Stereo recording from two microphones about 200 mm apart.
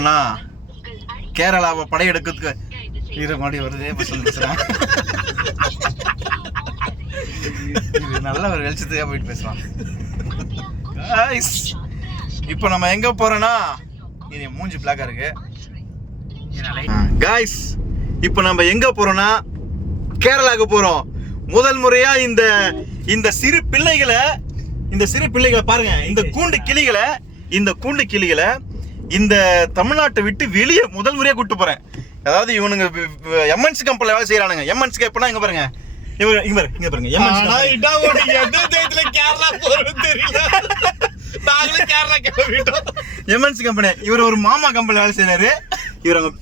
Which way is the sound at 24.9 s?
25° right (ahead or behind).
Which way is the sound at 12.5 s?
Centre (ahead or behind).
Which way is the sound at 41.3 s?
25° left (ahead or behind).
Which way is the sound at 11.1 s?
Centre (ahead or behind).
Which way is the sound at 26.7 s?
Centre (ahead or behind).